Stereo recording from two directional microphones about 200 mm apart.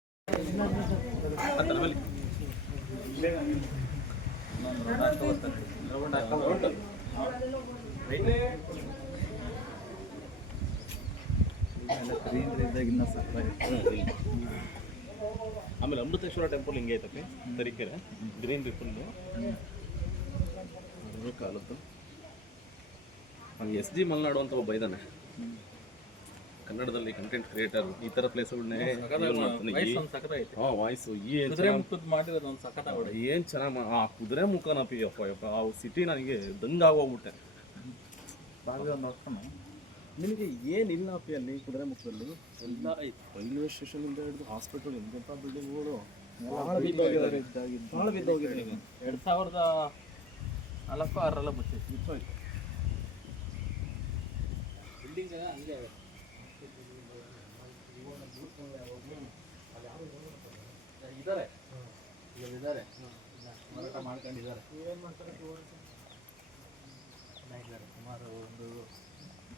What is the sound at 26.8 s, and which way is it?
Speech, 60° left (ahead or behind).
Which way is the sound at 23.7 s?
55° left (ahead or behind).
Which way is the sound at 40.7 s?
35° left (ahead or behind).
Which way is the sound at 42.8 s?
30° right (ahead or behind).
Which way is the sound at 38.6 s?
45° left (ahead or behind).